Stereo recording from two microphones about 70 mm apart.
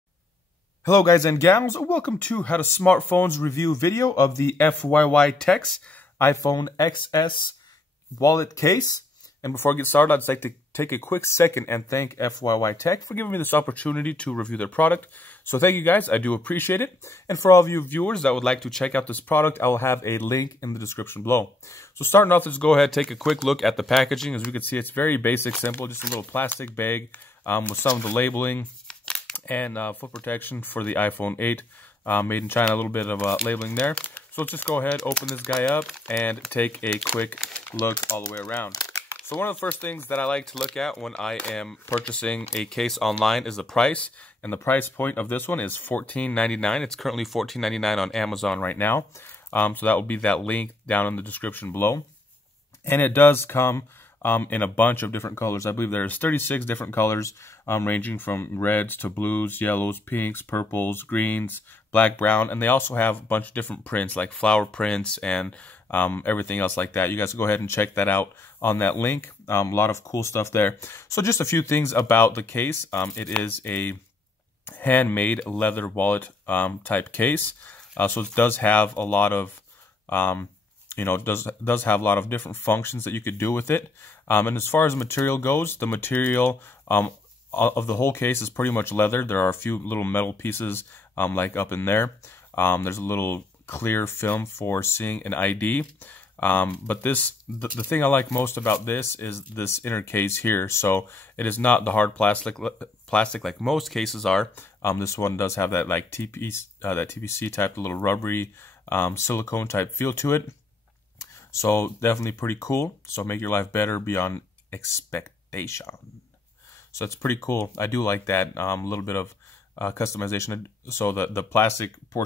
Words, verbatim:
Hello guys and gals, welcome to How to Smartphones review video of the F Y Y Techs iPhone X S wallet case. And before I get started, I'd just like to take a quick second and thank F Y Y Tech for giving me this opportunity to review their product. So thank you guys, I do appreciate it. And for all of you viewers that would like to check out this product, I will have a link in the description below. So starting off, let's go ahead and take a quick look at the packaging. As we can see, it's very basic, simple, just a little plastic bag um, with some of the labeling and uh, foot protection for the iPhone eight, uh, made in China, a little bit of uh, labeling there. So let's just go ahead, open this guy up, and take a quick look all the way around. So one of the first things that I like to look at when I am purchasing a case online is the price, and the price point of this one is fourteen ninety-nine. It's currently fourteen ninety-nine on Amazon right now, um, so that will be that link down in the description below. And it does come Um, in a bunch of different colors. I believe there's thirty-six different colors, um, ranging from reds to blues, yellows, pinks, purples, greens, black, brown, and they also have a bunch of different prints like flower prints and um, everything else like that. You guys go ahead and check that out on that link. Um, a lot of cool stuff there. So just a few things about the case. Um, it is a handmade leather wallet um, type case, uh, so it does have a lot of um, You know, it does does have a lot of different functions that you could do with it. Um, and as far as material goes, the material um, of the whole case is pretty much leather. There are a few little metal pieces um, like up in there. Um, there's a little clear film for seeing an I D. Um, but this, the, the thing I like most about this is this inner case here. So it is not the hard plastic plastic like most cases are. Um, this one does have that like T P C, uh, that T P C type, the little rubbery um, silicone type feel to it. So definitely pretty cool. So make your life better beyond expectation. So it's pretty cool. I do like that. Um, a little bit of uh, customization. So the, the plastic portion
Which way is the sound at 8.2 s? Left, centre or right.
Left.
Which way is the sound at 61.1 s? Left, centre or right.
Left.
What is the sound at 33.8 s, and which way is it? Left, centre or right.
Speech, left.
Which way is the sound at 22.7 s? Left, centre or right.
Centre.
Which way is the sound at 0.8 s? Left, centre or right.
Left.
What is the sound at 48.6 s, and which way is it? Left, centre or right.
Speech, left.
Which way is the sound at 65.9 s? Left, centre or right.
Left.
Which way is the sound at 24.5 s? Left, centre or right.
Left.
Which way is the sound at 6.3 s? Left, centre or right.
Left.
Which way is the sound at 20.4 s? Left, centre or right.
Left.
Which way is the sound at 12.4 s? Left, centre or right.
Left.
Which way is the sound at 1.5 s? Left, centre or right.
Left.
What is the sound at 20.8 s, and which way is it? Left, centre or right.
Speech, left.